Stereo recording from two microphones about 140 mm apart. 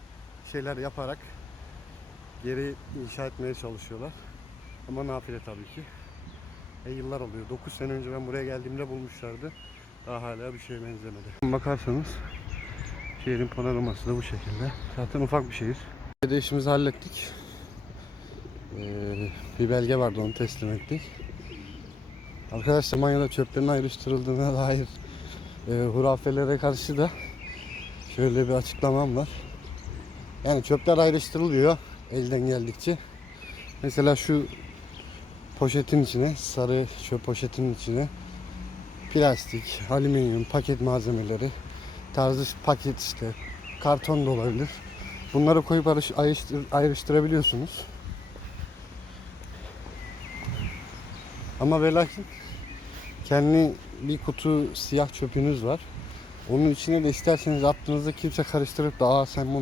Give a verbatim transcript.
şeyler yaparak geri inşa etmeye çalışıyorlar. Ama nafile tabii ki. E yıllar oluyor. dokuz sene önce ben buraya geldiğimde bulmuşlardı. Daha hala bir şeye benzemedi. Bakarsanız şehrin panoraması da bu şekilde. Zaten ufak bir şehir. Bir işimizi hallettik. Ee, bir belge vardı, onu teslim ettik. Arkadaşlar Almanya'da çöplerin ayrıştırıldığına dair e, hurafelere karşı da şöyle bir açıklamam var. Yani çöpler ayrıştırılıyor elden geldikçe. Mesela şu poşetin içine, sarı çöp poşetinin içine plastik, alüminyum, paket malzemeleri tarzı paket işte, karton da olabilir. Bunları koyup ayrıştır, ayrıştırabiliyorsunuz. Ama ve lakin kendi bir kutu siyah çöpünüz var. Onun içine de isterseniz attığınızda kimse karıştırıp da aa sen bunu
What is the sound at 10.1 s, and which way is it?
Speech, 5° left (ahead or behind).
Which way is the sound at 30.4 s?
35° left (ahead or behind).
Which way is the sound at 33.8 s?
25° left (ahead or behind).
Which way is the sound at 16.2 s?
35° left (ahead or behind).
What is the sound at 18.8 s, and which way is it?
Speech, 30° left (ahead or behind).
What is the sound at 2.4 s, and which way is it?
Speech, 15° left (ahead or behind).